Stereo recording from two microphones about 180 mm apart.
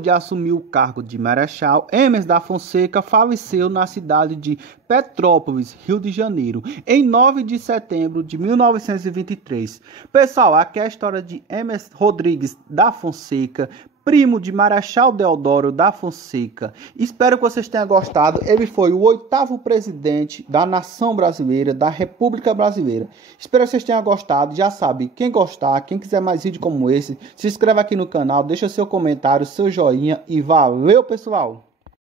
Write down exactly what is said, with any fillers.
de assumir o cargo de marechal, Hermes da Fonseca faleceu na cidade de Petrópolis, Rio de Janeiro, em nove de setembro de mil novecentos e vinte e três. Pessoal, aqui é a história de Hermes Rodrigues da Fonseca, primo de Marechal Deodoro da Fonseca. Espero que vocês tenham gostado. Ele foi o oitavo presidente da nação brasileira, da República Brasileira. Espero que vocês tenham gostado. Já sabe, quem gostar, quem quiser mais vídeo como esse, se inscreve aqui no canal, deixa seu comentário, seu joinha e valeu, pessoal!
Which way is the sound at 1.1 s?
45° right (ahead or behind).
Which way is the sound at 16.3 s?
20° right (ahead or behind).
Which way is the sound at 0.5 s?
60° right (ahead or behind).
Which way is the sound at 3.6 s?
40° right (ahead or behind).